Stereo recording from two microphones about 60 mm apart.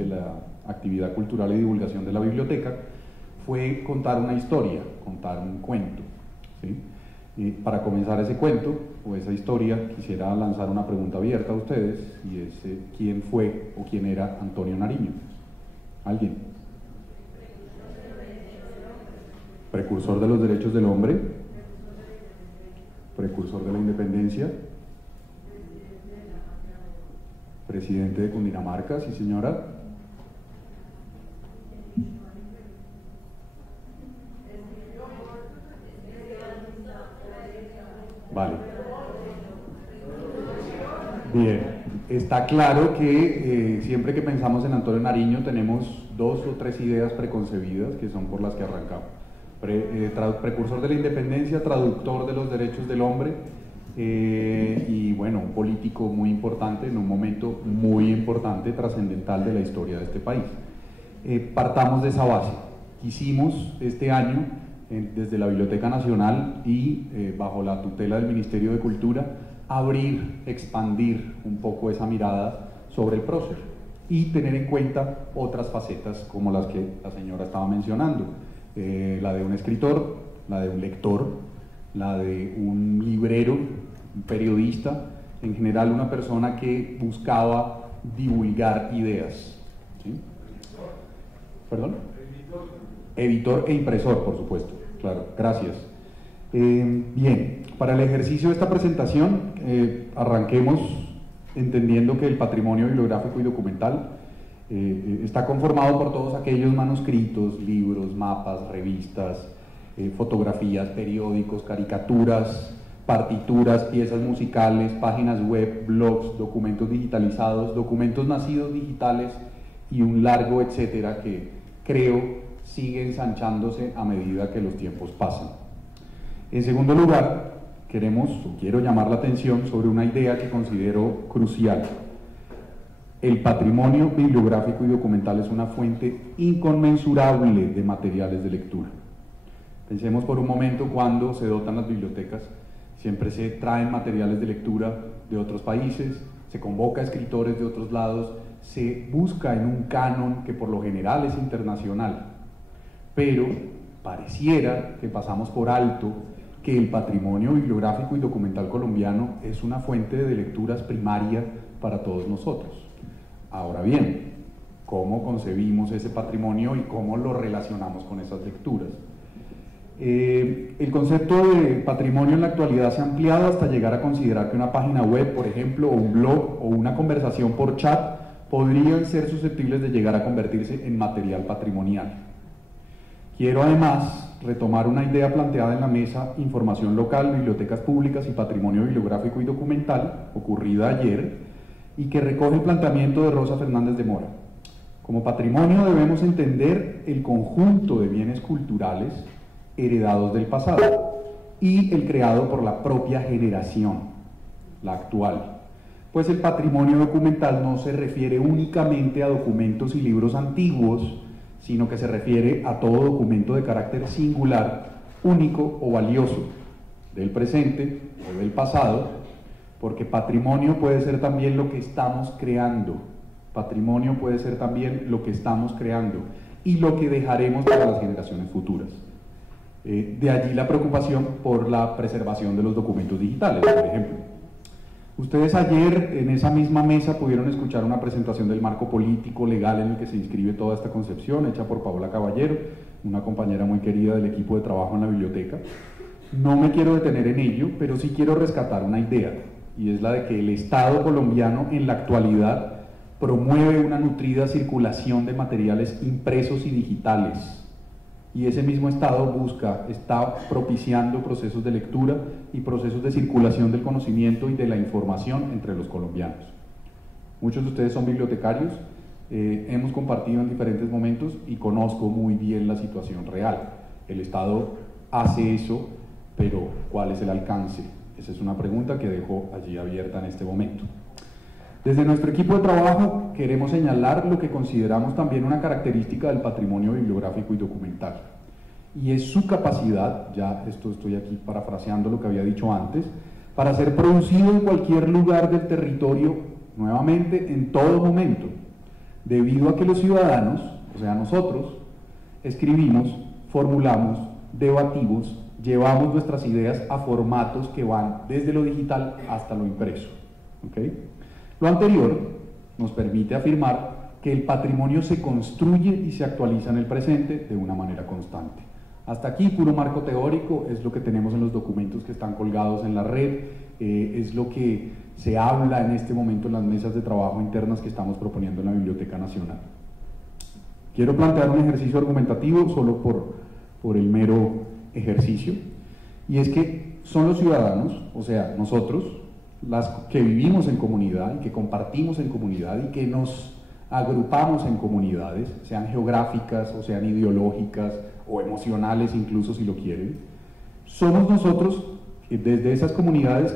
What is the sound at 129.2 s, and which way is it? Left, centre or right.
Speech, right.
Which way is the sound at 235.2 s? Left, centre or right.
Right.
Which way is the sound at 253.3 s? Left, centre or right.
Centre.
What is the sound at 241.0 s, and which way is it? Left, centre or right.
Speech, right.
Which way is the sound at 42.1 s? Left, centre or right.
Right.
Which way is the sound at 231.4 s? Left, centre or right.
Centre.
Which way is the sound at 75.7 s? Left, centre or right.
Right.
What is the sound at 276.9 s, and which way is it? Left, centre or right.
A man's voice, right.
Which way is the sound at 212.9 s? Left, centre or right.
Centre.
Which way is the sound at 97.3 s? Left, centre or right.
Centre.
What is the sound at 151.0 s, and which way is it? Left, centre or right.
A man's voice, right.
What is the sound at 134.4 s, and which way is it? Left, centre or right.
Speech, right.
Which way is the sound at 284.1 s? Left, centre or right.
Centre.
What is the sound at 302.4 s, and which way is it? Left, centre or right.
Speech, right.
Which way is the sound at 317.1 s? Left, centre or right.
Centre.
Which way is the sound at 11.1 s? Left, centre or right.
Right.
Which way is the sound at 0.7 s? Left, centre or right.
Right.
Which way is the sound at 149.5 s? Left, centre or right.
Centre.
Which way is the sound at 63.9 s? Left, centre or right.
Right.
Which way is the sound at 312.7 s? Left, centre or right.
Right.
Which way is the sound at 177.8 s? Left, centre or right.
Centre.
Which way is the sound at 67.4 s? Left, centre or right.
Right.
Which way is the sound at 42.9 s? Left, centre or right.
Right.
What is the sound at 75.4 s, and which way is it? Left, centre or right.
Speech, right.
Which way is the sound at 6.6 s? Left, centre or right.
Centre.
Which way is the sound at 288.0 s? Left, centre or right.
Right.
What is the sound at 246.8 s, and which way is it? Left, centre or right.
A man's voice, right.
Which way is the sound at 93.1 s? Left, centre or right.
Right.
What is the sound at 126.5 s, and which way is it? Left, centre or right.
A man's voice, right.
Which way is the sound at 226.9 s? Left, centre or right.
Right.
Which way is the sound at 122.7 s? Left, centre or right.
Right.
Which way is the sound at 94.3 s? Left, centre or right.
Right.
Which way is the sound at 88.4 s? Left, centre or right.
Right.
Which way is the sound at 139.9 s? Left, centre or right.
Right.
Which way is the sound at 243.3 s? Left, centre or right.
Right.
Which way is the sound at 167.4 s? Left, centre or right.
Right.